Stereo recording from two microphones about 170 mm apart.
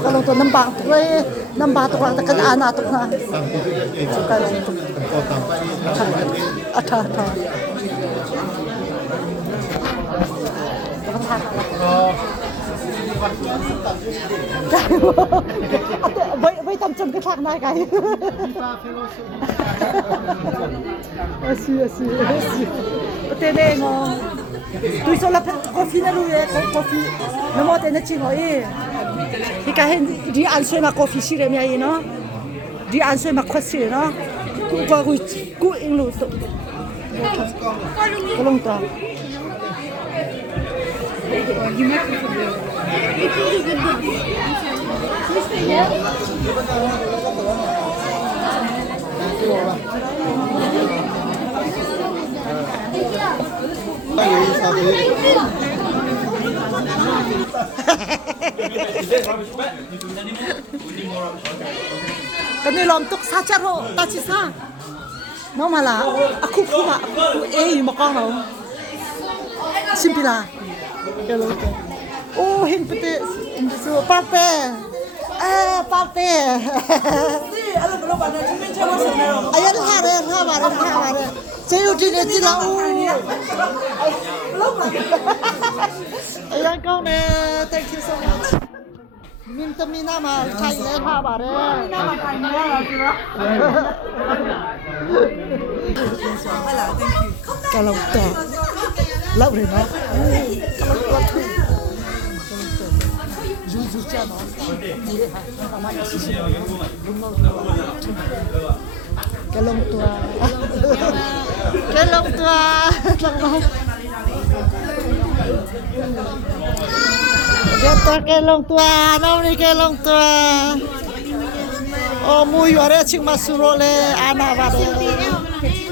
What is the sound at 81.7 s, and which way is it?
Speech, 25° right (ahead or behind).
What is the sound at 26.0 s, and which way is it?
A woman's voice, 20° right (ahead or behind).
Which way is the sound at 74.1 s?
10° left (ahead or behind).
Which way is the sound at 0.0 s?
15° left (ahead or behind).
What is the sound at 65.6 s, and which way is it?
Speech, 20° right (ahead or behind).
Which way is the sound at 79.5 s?
25° left (ahead or behind).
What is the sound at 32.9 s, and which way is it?
A woman's voice, 15° right (ahead or behind).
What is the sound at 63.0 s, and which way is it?
Speech, 15° right (ahead or behind).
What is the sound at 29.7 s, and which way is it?
A woman's voice, 20° right (ahead or behind).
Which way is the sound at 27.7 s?
20° right (ahead or behind).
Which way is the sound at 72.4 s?
10° right (ahead or behind).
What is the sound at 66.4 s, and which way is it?
Speech, 40° right (ahead or behind).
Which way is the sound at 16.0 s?
15° right (ahead or behind).